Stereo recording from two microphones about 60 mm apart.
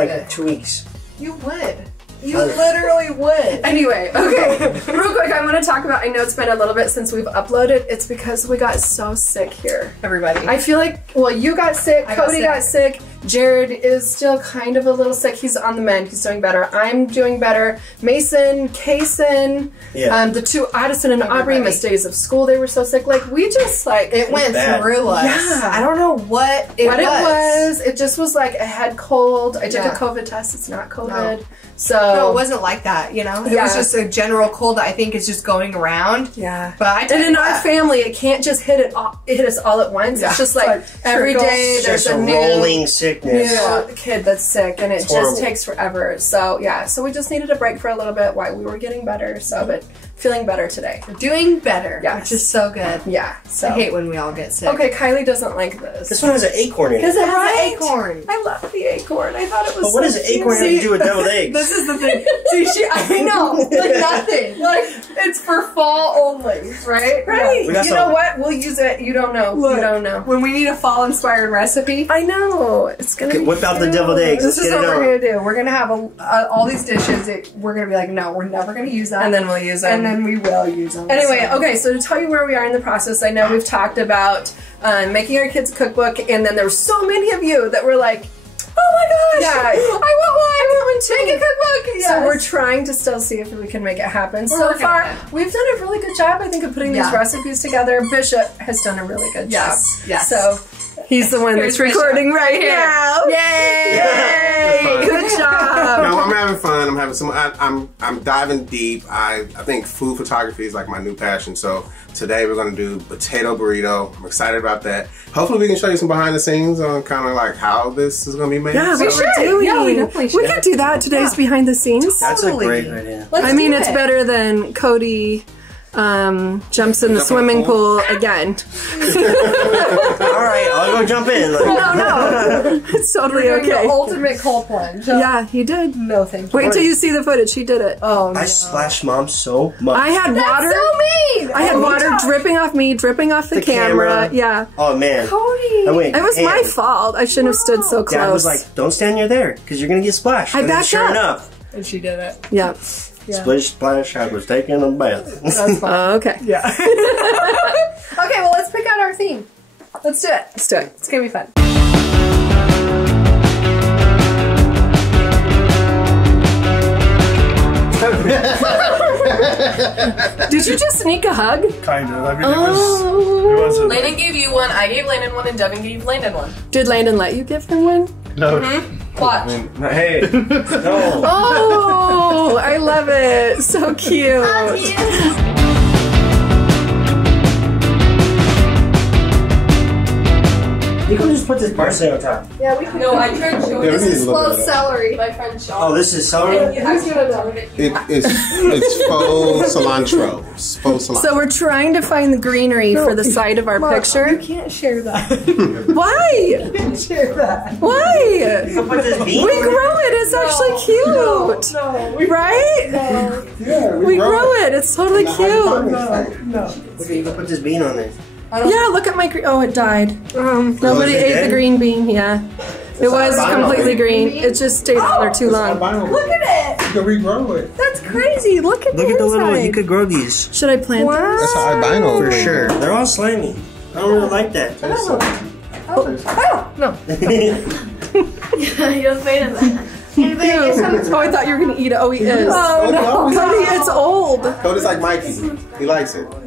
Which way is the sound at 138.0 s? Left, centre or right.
Left.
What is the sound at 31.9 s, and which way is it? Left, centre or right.
A woman's voice, left.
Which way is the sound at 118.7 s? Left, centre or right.
Right.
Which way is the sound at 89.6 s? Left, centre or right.
Left.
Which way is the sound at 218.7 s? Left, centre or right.
Right.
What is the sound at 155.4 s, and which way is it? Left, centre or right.
Speech, left.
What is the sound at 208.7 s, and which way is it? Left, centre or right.
A woman's voice, left.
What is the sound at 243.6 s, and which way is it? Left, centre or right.
A woman's voice, right.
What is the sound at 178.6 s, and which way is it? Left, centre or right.
Speech, left.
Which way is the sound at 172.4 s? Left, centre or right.
Right.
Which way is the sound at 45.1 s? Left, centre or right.
Left.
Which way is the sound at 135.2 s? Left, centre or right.
Right.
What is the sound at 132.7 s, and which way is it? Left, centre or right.
Speech, right.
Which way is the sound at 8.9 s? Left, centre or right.
Left.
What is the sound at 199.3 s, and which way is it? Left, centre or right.
Speech, centre.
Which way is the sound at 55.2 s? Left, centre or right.
Left.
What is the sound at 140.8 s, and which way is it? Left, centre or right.
Speech, left.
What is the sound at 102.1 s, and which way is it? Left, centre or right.
A child's voice, right.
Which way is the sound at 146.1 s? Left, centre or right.
Right.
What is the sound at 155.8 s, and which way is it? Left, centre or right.
Speech, right.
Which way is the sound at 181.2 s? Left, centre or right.
Right.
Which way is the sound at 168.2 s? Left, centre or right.
Left.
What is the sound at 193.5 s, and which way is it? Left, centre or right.
A woman's voice, left.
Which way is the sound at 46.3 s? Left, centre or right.
Left.